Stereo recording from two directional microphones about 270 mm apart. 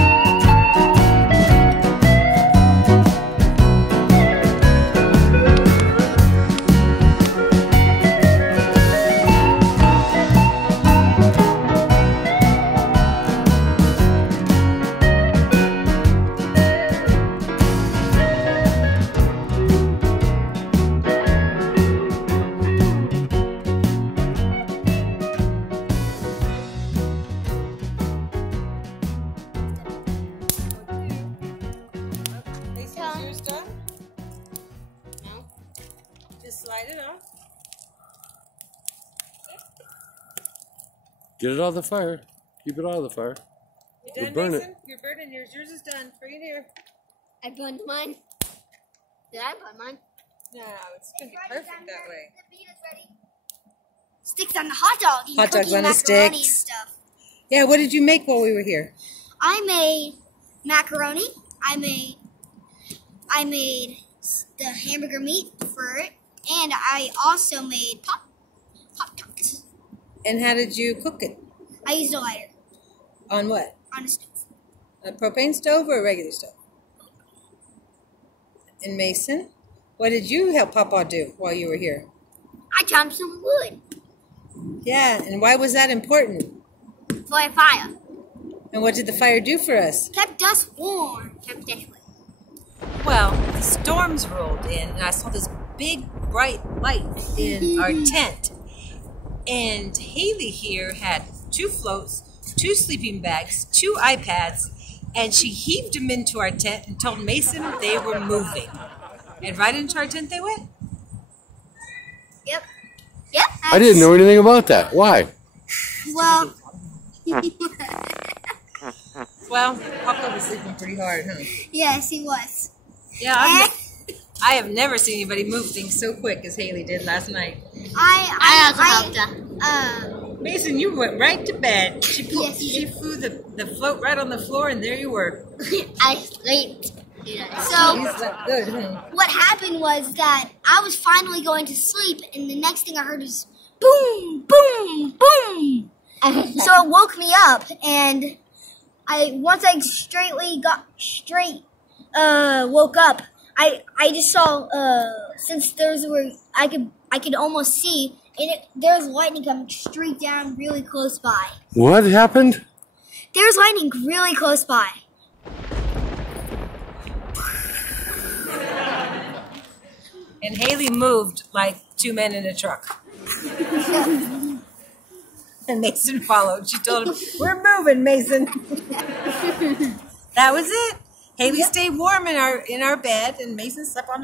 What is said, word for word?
Slide it off. Get it out of the fire. Keep it out of the fire. You done, burn Mason? It. You're burning yours. Yours is done. Bring it here. I burned mine. Did I burn mine? No, it's going to be perfect that way. The bean is ready. Sticks on the hot dog. Hot dogs on the sticks. Stuff. Yeah, what did you make while we were here? I made macaroni. I made, I made the hamburger meat for it. And I also made pop, pop tarts. And how did you cook it? I used a lighter. On what? On a stove. A propane stove or a regular stove? And Mason, what did you help Papa do while you were here? I chopped some wood. Yeah, and why was that important? For a fire. And what did the fire do for us? Kept us warm. Kept us warm. Well, the storms rolled in, and I saw this big bright light in our tent. And Haley here had two floats, two sleeping bags, two iPads, and she heaved them into our tent and told Mason they were moving. And right into our tent they went. Yep. Yep. I didn't know anything about that. Why? Well. Well, Papa was sleeping pretty hard, huh? Yes, he was. Yeah, I'm I have never seen anybody move things so quick as Haley did last night. I I, I also helped her. Um, Mason, you went right to bed. She pulled, yes, she flew the, the float right on the floor, and there you were. I slept. Yeah. So you slept good, huh? What happened was that I was finally going to sleep, and the next thing I heard was boom, boom, boom. So it woke me up, and I once I straightly got straight uh, woke up. I, I just saw uh, since those were I could I could almost see and it, there's lightning coming straight down really close by. What happened? There's lightning really close by. And Haley moved like two men in a truck. And Mason followed. She told him, "We're moving, Mason." That was it. Haley yep. stayed warm in our in our bed, and Mason slept on the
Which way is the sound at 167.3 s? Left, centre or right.
Centre.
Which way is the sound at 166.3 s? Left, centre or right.
Centre.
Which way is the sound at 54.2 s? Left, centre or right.
Centre.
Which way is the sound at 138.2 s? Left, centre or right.
Centre.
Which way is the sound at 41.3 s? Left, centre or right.
Left.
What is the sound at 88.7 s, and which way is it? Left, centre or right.
Speech, left.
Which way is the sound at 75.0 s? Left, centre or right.
Left.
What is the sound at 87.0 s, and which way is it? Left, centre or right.
Speech, centre.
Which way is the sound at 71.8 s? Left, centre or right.
Centre.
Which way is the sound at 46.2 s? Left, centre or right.
Right.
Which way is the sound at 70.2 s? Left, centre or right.
Left.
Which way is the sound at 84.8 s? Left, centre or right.
Left.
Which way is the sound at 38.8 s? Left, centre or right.
Centre.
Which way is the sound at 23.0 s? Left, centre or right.
Centre.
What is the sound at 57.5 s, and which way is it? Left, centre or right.
Speech, left.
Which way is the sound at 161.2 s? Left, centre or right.
Centre.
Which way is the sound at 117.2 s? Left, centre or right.
Centre.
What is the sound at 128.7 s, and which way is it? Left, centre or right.
A woman's voice, centre.